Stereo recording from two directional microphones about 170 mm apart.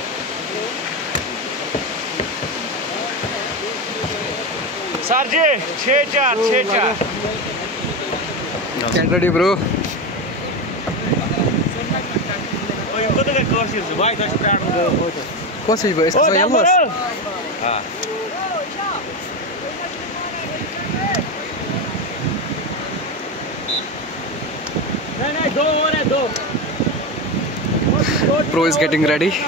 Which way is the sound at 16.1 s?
45° left (ahead or behind).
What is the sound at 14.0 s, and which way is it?
Speech, 45° left (ahead or behind).